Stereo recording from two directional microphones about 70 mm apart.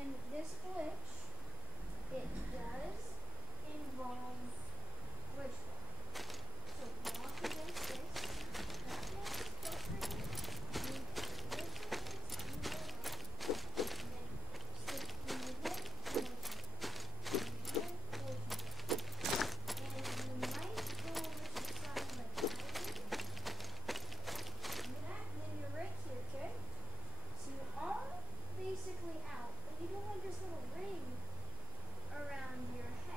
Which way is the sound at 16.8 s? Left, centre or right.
Centre.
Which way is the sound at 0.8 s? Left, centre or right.
Centre.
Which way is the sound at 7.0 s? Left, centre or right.
Centre.